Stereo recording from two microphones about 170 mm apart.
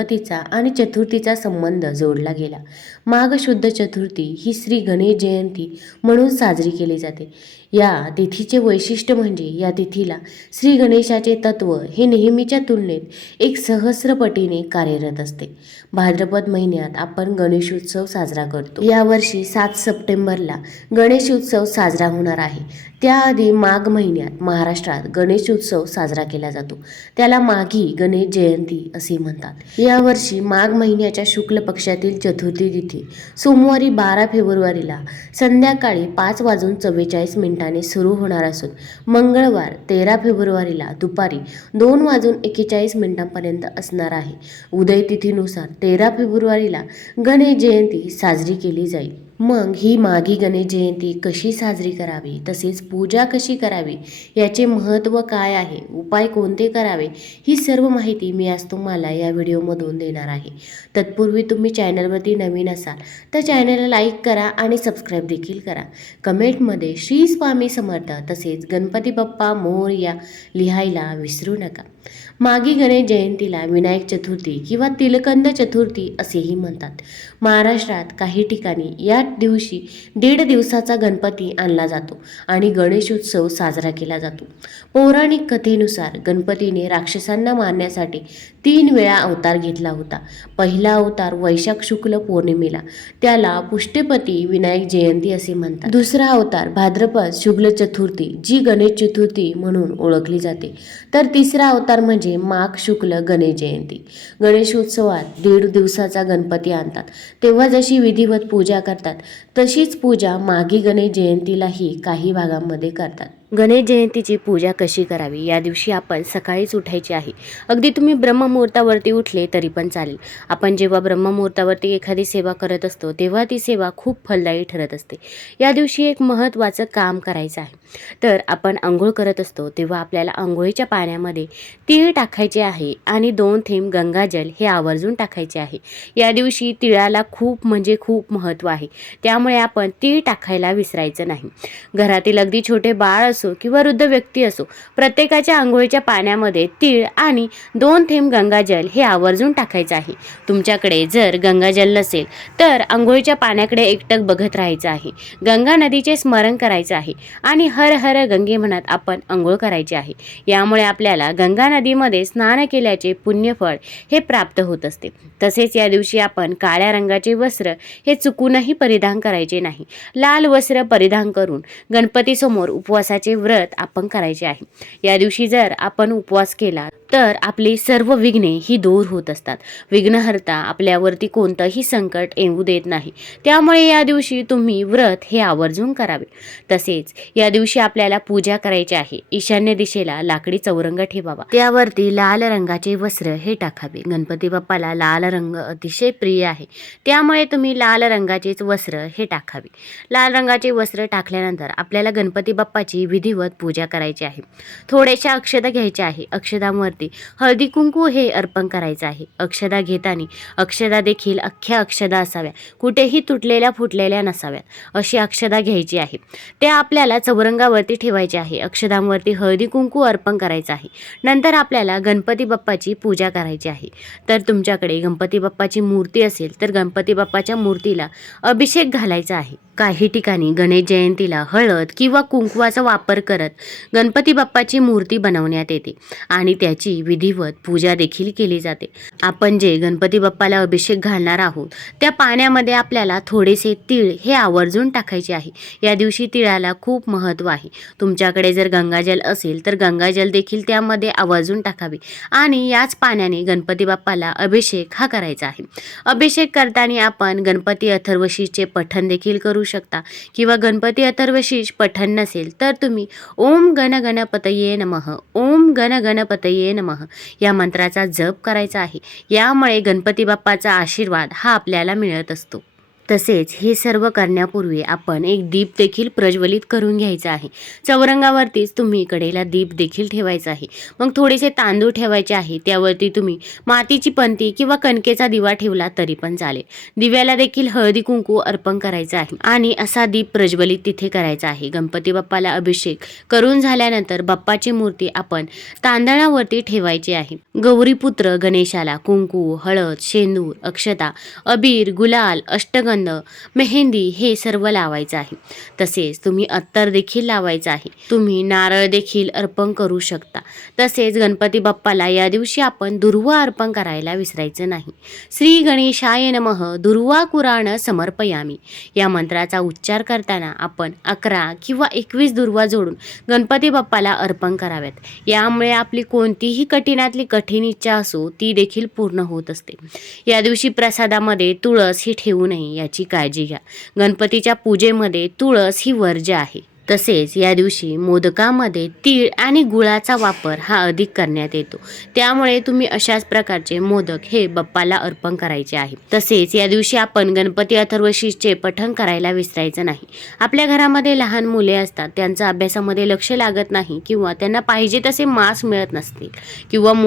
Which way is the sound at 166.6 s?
10° left (ahead or behind).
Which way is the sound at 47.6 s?
20° left (ahead or behind).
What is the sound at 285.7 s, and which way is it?
A woman's voice, 10° left (ahead or behind).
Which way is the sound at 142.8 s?
20° left (ahead or behind).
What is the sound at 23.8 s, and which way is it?
A woman's voice, 25° left (ahead or behind).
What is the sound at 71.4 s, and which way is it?
A woman's voice, 30° left (ahead or behind).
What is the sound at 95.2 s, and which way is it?
A woman's voice, 25° left (ahead or behind).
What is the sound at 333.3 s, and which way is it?
Speech, 10° left (ahead or behind).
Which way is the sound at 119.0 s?
15° left (ahead or behind).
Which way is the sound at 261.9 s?
10° left (ahead or behind).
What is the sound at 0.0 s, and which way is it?
A woman's voice, 25° left (ahead or behind).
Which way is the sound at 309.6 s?
5° left (ahead or behind).